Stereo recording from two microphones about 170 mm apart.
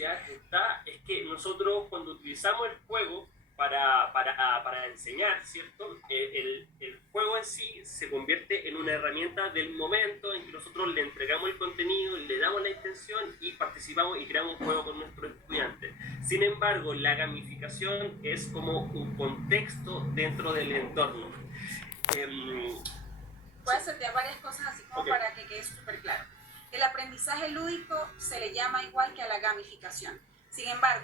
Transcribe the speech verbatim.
está, es que nosotros cuando utilizamos el juego para, para, para enseñar, ¿cierto? El, el juego en sí se convierte en una herramienta del momento en que nosotros le entregamos el contenido, le damos la intención y participamos y creamos un juego con nuestros estudiantes. Sin embargo, la gamificación es como un contexto dentro del entorno. Eh, Puedes hacer varias cosas así como okay. para que quede súper claro. El aprendizaje lúdico se le llama igual que a la gamificación. Sin embargo,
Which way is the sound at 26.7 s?
5° right (ahead or behind).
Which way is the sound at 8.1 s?
15° right (ahead or behind).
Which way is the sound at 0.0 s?
15° right (ahead or behind).